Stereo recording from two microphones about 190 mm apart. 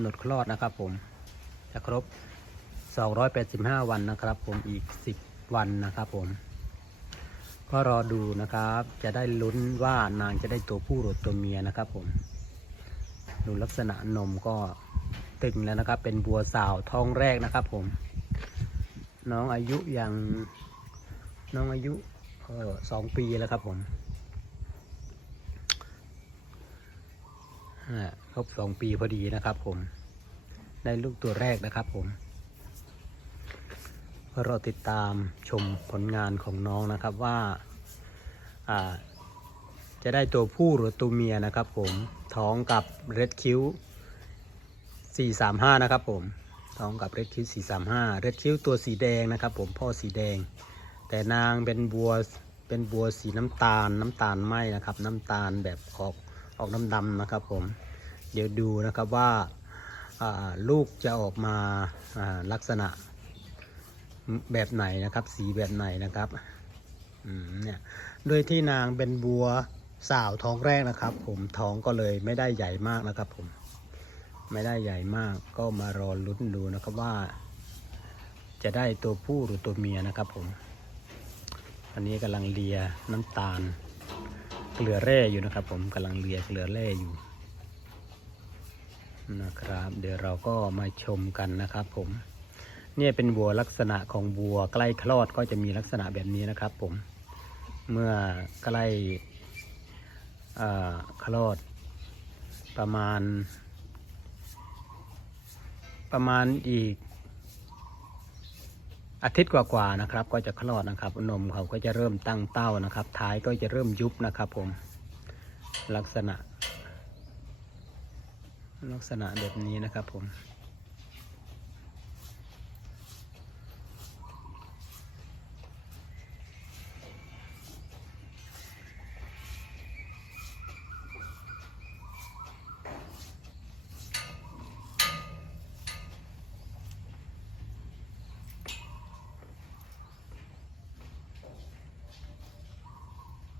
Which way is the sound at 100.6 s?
10° left (ahead or behind).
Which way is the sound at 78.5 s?
10° left (ahead or behind).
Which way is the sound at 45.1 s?
15° left (ahead or behind).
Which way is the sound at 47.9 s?
15° left (ahead or behind).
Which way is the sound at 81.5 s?
5° left (ahead or behind).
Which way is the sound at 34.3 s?
10° left (ahead or behind).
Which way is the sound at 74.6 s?
15° left (ahead or behind).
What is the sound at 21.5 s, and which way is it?
Speech, 15° left (ahead or behind).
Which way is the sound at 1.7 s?
10° left (ahead or behind).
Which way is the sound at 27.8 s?
5° left (ahead or behind).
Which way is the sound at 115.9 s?
10° left (ahead or behind).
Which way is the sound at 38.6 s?
15° left (ahead or behind).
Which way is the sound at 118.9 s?
5° left (ahead or behind).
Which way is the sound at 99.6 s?
Centre (ahead or behind).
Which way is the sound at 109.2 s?
10° left (ahead or behind).